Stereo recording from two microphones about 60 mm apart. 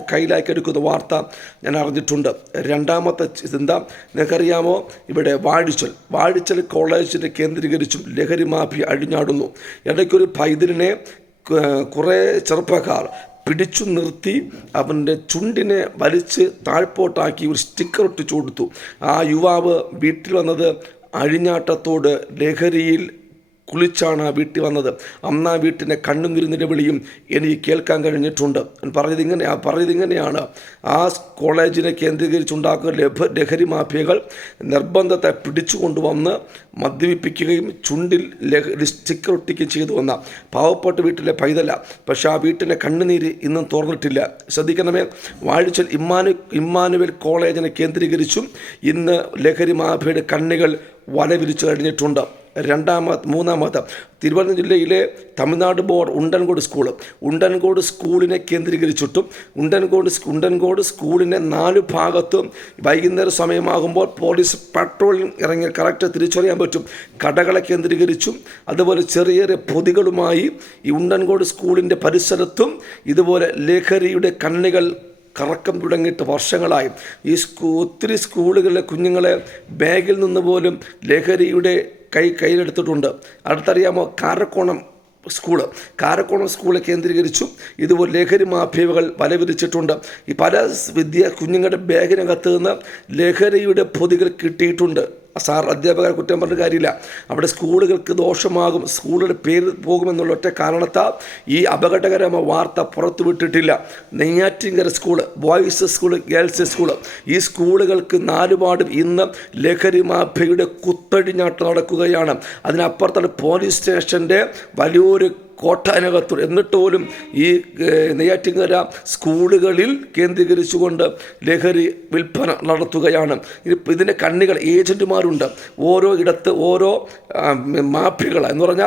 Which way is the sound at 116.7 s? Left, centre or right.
Right.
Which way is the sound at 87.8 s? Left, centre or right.
Right.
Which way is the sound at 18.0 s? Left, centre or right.
Right.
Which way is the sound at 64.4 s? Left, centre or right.
Right.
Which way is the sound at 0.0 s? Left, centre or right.
Right.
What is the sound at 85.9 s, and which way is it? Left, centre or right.
Speech, right.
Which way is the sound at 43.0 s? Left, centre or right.
Right.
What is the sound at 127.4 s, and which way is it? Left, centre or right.
A man's voice, right.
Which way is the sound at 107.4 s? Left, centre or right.
Right.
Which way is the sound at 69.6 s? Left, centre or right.
Right.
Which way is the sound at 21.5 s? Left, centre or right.
Right.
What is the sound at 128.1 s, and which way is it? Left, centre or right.
A man's voice, right.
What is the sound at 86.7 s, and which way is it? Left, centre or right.
Speech, right.